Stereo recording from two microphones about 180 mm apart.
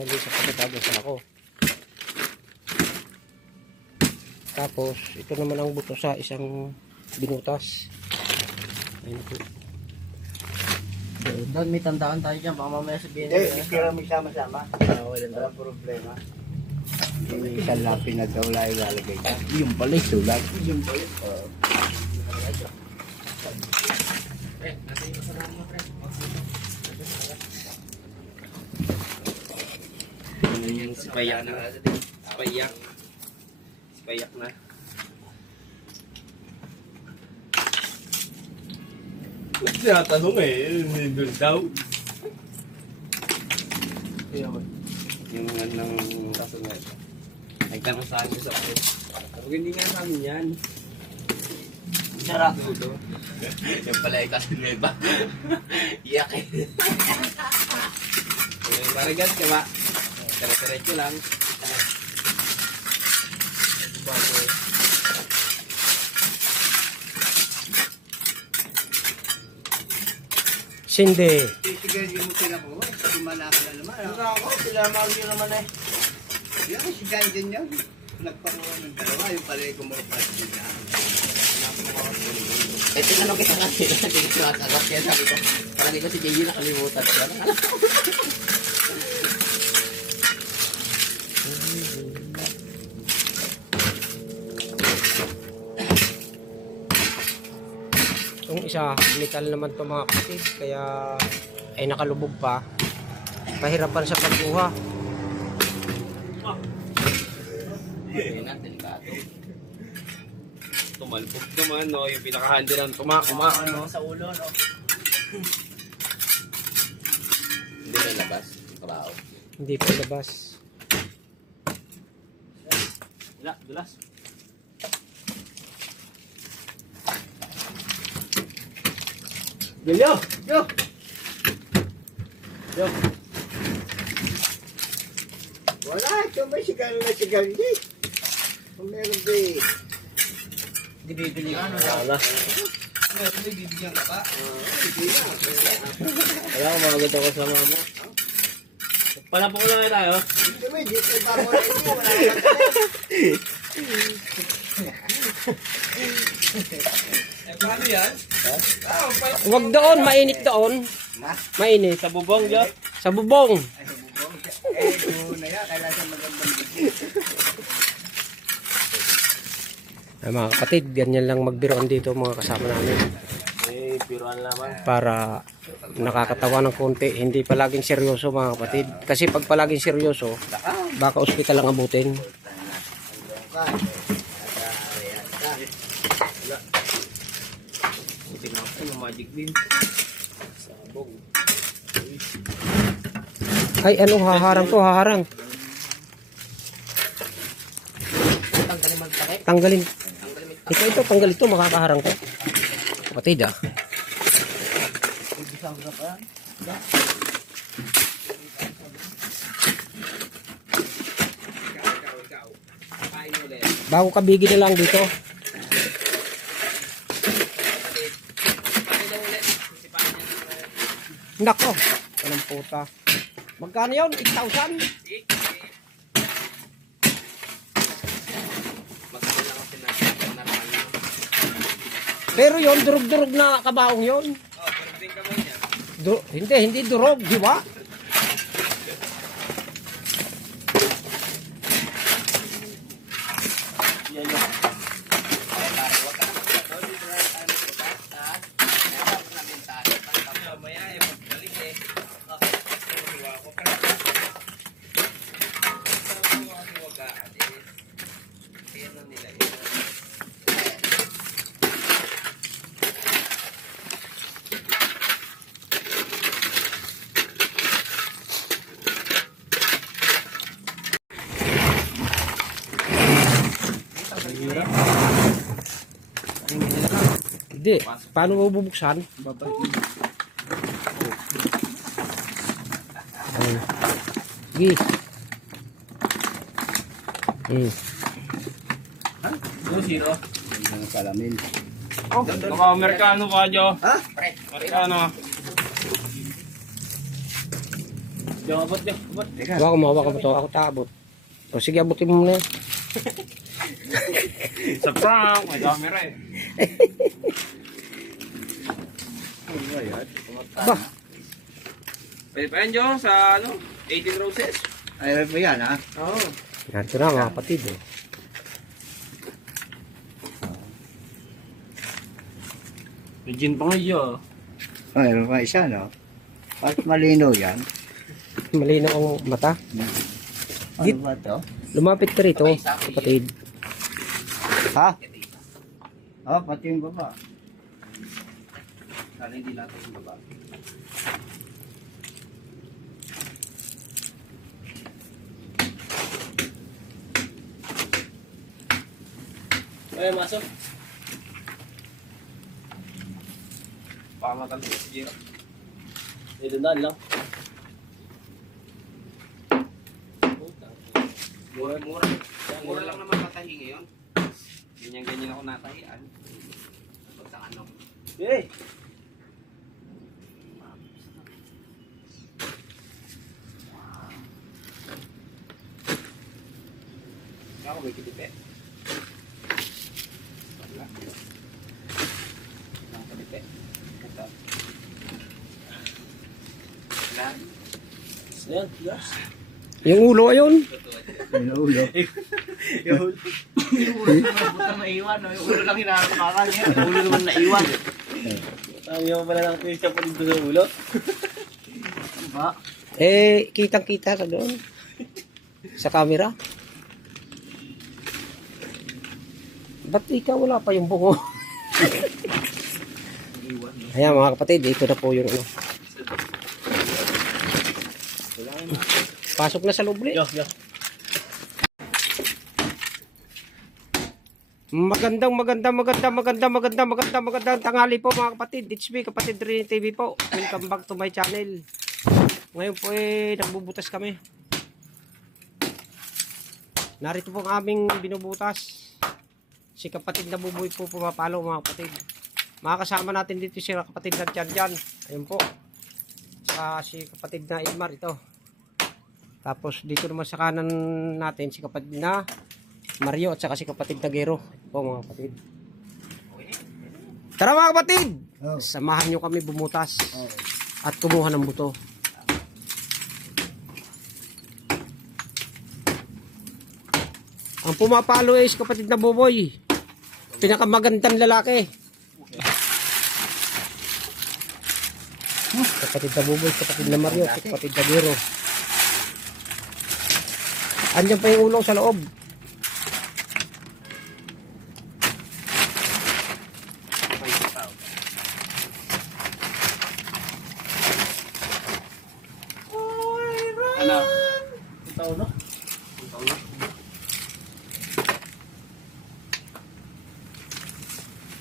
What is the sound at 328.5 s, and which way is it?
Speech, 20° left (ahead or behind).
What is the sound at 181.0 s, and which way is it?
Speech, 35° left (ahead or behind).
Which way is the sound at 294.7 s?
40° left (ahead or behind).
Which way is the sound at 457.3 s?
20° left (ahead or behind).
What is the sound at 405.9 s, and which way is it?
Speech, 15° left (ahead or behind).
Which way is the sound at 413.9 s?
15° left (ahead or behind).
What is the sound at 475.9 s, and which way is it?
Speech, 10° left (ahead or behind).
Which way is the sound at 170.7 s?
Centre (ahead or behind).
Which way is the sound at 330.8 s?
65° right (ahead or behind).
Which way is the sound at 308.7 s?
20° right (ahead or behind).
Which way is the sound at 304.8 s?
40° left (ahead or behind).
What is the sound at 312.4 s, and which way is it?
Speech, 65° left (ahead or behind).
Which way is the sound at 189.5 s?
15° left (ahead or behind).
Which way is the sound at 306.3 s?
15° left (ahead or behind).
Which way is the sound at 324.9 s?
60° right (ahead or behind).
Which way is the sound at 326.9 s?
50° right (ahead or behind).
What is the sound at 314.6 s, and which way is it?
Speech, 60° right (ahead or behind).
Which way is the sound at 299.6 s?
40° left (ahead or behind).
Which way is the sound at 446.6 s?
10° left (ahead or behind).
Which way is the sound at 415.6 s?
15° left (ahead or behind).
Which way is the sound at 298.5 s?
45° right (ahead or behind).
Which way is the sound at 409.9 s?
25° left (ahead or behind).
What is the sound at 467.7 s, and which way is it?
Speech, 25° left (ahead or behind).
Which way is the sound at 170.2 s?
Centre (ahead or behind).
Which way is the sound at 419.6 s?
10° left (ahead or behind).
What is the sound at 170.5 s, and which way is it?
Speech, 15° left (ahead or behind).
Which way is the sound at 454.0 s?
Centre (ahead or behind).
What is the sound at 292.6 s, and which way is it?
Speech, 35° left (ahead or behind).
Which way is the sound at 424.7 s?
5° right (ahead or behind).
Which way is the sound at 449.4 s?
10° left (ahead or behind).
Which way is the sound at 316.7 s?
15° left (ahead or behind).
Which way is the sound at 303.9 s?
10° left (ahead or behind).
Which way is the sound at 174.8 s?
Centre (ahead or behind).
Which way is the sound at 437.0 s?
Centre (ahead or behind).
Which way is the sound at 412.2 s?
50° left (ahead or behind).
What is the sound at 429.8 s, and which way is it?
Speech, 5° right (ahead or behind).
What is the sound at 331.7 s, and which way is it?
Speech, 40° left (ahead or behind).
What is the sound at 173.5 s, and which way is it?
Mechanisms, 15° right (ahead or behind).